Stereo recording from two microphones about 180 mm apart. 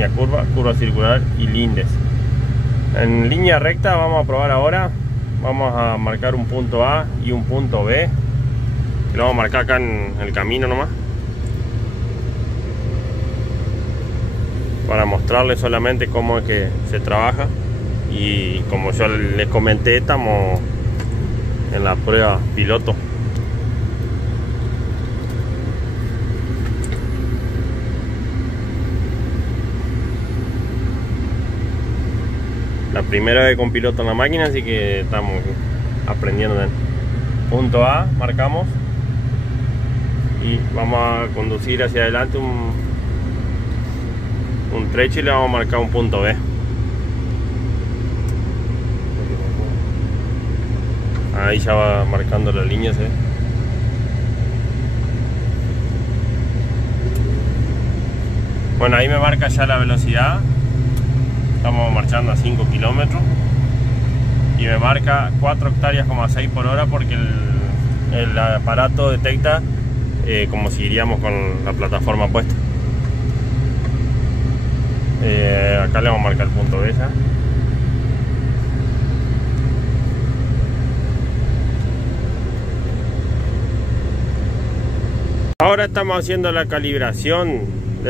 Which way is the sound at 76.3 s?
15° left (ahead or behind).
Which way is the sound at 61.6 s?
Centre (ahead or behind).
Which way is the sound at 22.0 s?
20° right (ahead or behind).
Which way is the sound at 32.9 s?
10° left (ahead or behind).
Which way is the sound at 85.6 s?
5° right (ahead or behind).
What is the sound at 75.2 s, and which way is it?
Speech, 20° right (ahead or behind).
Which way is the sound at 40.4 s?
15° left (ahead or behind).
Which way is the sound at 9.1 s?
5° left (ahead or behind).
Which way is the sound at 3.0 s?
15° left (ahead or behind).